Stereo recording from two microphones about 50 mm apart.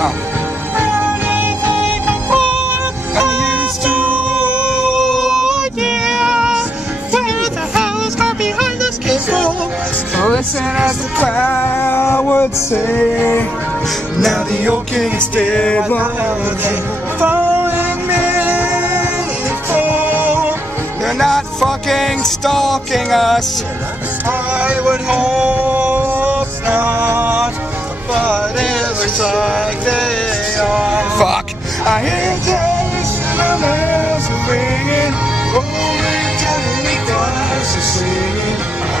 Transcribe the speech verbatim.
I used to, oh yeah. Where the hell is God behind this came from? Listen as the crowd would say, now the old king is dead, while they following me for. They're not fucking stalking us. I would hope not, but it looks like they are. Fuck. I hear days and the bells are ringing, rolling down the stars are singing.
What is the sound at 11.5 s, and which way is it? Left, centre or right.
Music, left.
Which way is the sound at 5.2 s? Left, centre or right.
Centre.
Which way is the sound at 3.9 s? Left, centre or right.
Right.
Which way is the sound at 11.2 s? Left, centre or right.
Left.